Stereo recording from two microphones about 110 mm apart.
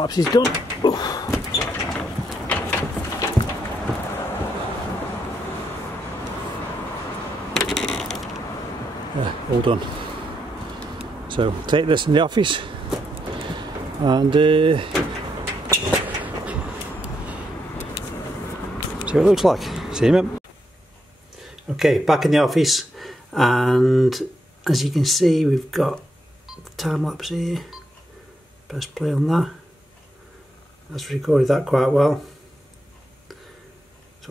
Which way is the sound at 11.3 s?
45° right (ahead or behind).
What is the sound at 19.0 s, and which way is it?
Speech, 5° right (ahead or behind).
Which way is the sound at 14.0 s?
45° right (ahead or behind).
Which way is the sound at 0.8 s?
40° left (ahead or behind).